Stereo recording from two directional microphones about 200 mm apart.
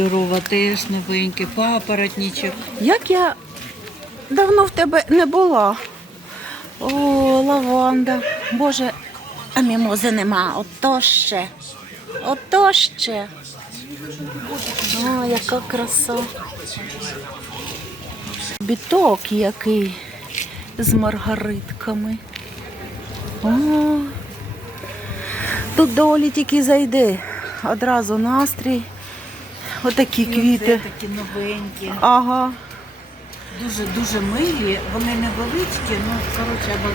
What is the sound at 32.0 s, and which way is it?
Speech, 5° left (ahead or behind).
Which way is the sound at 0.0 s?
35° left (ahead or behind).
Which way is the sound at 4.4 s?
5° right (ahead or behind).